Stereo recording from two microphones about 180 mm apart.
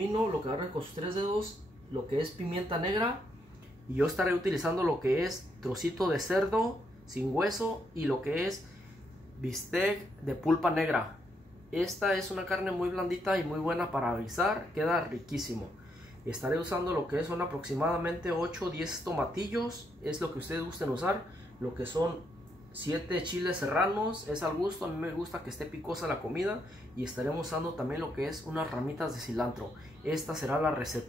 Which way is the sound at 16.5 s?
10° right (ahead or behind).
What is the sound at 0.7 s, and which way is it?
Speech, 30° right (ahead or behind).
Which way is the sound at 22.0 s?
20° right (ahead or behind).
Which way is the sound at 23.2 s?
5° right (ahead or behind).